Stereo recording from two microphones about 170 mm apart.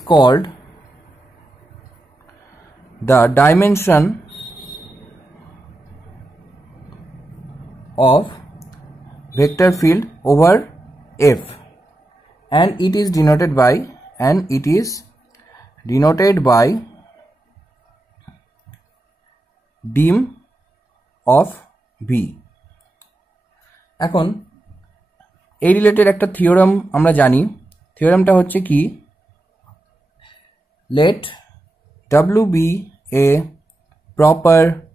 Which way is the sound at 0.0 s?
25° left (ahead or behind).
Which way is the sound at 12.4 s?
25° left (ahead or behind).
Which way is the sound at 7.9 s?
25° left (ahead or behind).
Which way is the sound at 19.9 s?
10° left (ahead or behind).